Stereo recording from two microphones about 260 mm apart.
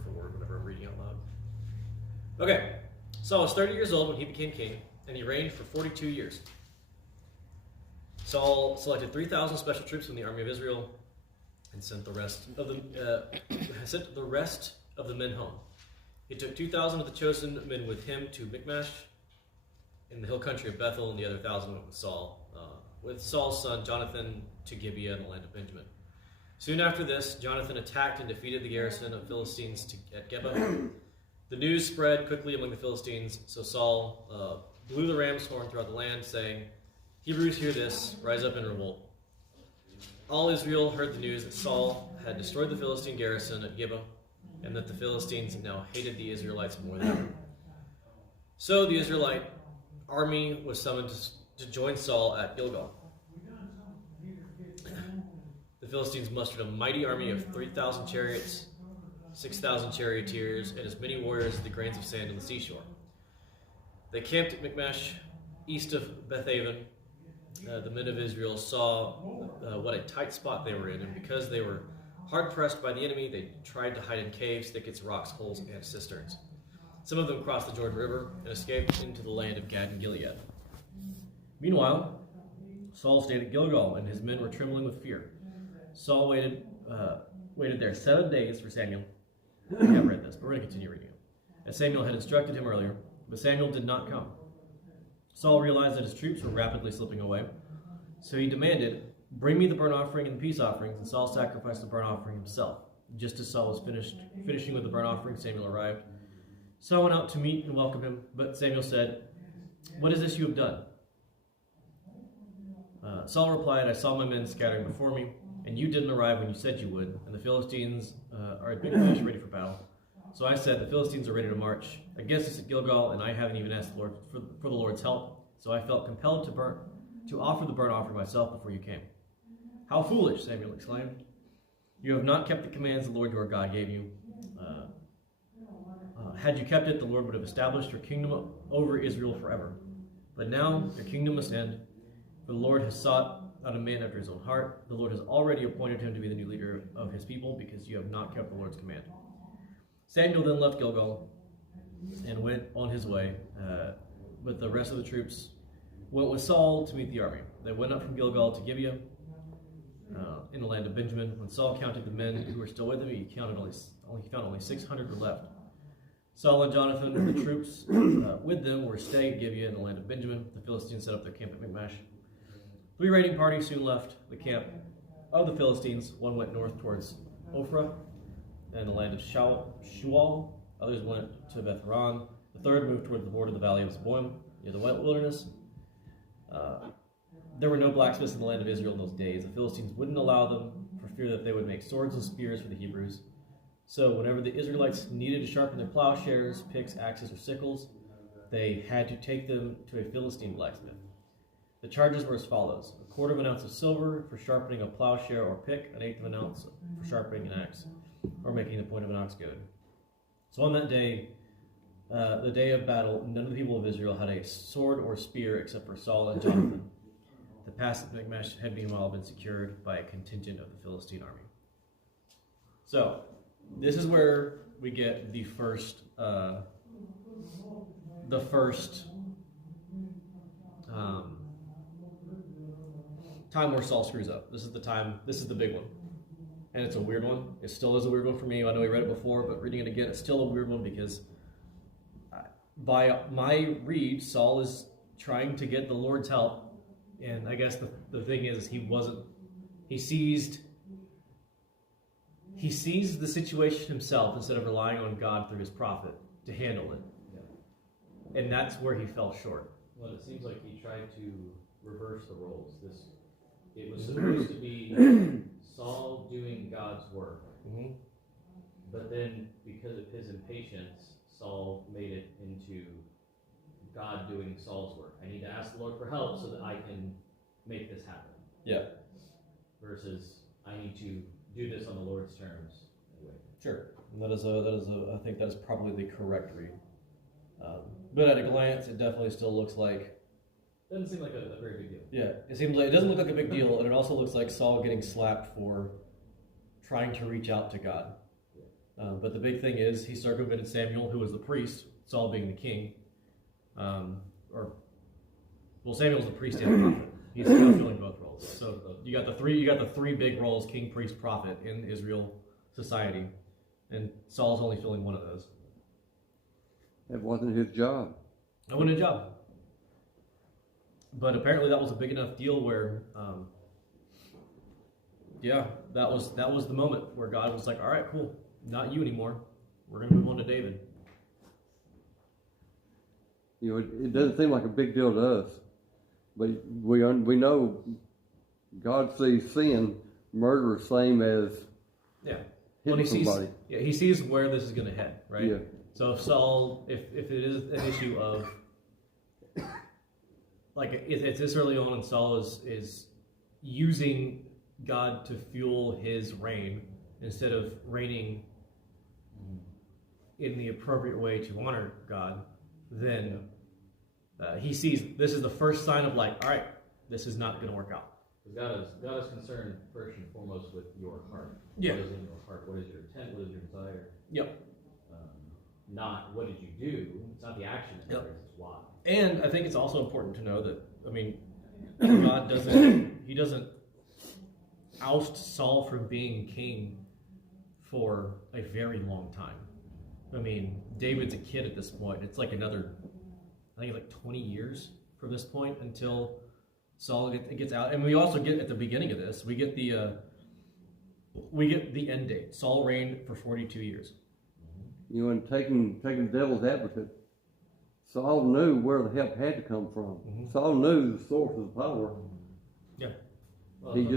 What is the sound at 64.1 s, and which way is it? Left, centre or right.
Speech, left.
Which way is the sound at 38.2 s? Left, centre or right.
Left.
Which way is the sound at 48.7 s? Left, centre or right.
Left.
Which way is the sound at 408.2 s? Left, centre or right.
Centre.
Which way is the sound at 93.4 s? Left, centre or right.
Left.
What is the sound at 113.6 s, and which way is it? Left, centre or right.
Speech, left.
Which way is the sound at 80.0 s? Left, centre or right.
Left.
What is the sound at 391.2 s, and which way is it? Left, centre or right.
A man's voice, left.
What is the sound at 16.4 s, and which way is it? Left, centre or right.
A man's voice, left.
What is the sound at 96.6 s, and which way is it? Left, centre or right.
Speech, left.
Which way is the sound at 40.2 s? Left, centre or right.
Left.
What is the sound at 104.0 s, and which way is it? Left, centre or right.
Speech, left.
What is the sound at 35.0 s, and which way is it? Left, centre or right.
A man's voice, left.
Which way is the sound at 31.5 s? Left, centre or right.
Left.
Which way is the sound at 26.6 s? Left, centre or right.
Left.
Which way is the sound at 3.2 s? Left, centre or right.
Left.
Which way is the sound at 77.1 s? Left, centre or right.
Left.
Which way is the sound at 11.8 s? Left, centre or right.
Left.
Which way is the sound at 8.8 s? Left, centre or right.
Left.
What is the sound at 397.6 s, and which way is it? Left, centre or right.
A man's voice, left.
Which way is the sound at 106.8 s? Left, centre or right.
Left.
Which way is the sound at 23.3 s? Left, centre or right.
Left.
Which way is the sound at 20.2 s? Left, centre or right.
Left.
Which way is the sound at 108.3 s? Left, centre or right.
Left.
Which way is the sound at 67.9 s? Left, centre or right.
Left.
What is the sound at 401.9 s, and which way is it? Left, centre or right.
A man's voice, left.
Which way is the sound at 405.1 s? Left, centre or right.
Centre.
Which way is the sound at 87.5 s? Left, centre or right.
Left.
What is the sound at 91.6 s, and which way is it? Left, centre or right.
Speech, left.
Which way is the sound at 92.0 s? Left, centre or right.
Left.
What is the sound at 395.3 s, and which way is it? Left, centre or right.
A man's voice, left.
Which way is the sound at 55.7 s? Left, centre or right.
Left.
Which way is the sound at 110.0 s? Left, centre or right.
Left.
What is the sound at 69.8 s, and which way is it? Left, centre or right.
A man's voice, left.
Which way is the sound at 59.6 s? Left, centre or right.
Left.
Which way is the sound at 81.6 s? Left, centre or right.
Left.